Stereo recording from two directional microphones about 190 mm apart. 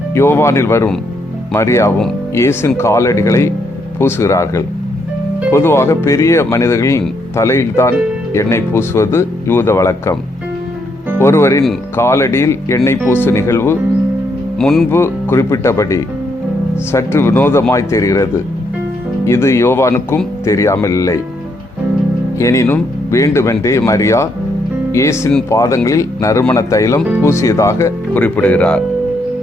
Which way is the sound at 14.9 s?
15° left (ahead or behind).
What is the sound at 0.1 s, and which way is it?
Speech, 15° left (ahead or behind).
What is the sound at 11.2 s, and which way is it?
Speech, 15° left (ahead or behind).